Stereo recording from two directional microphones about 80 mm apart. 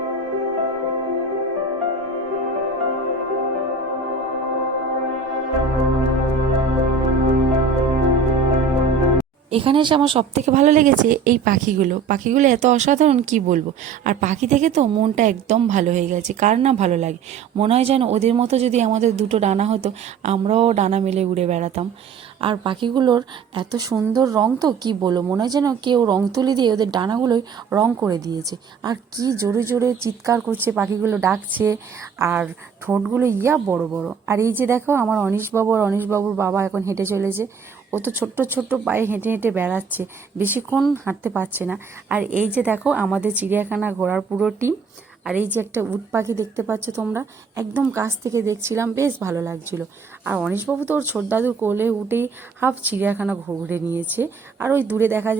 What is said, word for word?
এখানে এসে আমার সব থেকে ভালো লেগেছে এই পাখিগুলো পাখিগুলো এত অসাধারণ কি বলবো। আর পাখি থেকে তো মনটা একদম ভালো হয়ে গেছে, কার না ভালো লাগে। মনে হয় যেন ওদের মতো যদি আমাদের দুটো ডানা হতো আমরাও ডানা মেলে উড়ে বেড়াতাম। আর পাখিগুলোর এত সুন্দর রং তো কি বলবো, মনে হয় যেন কেউ রং তুলি দিয়ে ওদের ডানাগুলোই রং করে দিয়েছে। আর কি জোরে জোরে চিৎকার করছে পাখিগুলো, ডাকছে, আর ঠোঁটগুলো ইয়া বড় বড়। আর এই যে দেখো আমার অনিশবাবু আর অনিশবাবুর বাবা এখন হেঁটে চলেছে। ও তো ছোট্ট ছোট্ট পায়ে হেঁটে হেঁটে বেড়াচ্ছে, বেশিক্ষণ হাঁটতে পারছে না। আর এই যে দেখো আমাদের চিড়িয়াখানা ঘোরার পুরো টিম। আর এই যে একটা উট পাখি দেখতে পাচ্ছ তোমরা, একদম কাছ থেকে দেখছিলাম, বেশ ভালো লাগছিল। আর অনিশবাবু তো ওর ছোট দাদুর কোলে উঠেই হাফ চিড়িয়াখানা ঘুরে নিয়েছে। আর ওই দূরে দেখা যায়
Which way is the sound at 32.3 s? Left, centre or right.
Right.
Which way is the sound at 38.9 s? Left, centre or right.
Right.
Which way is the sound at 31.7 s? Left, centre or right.
Right.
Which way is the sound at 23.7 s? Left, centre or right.
Right.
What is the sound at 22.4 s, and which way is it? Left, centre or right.
A woman's voice, right.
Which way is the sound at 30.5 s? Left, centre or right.
Right.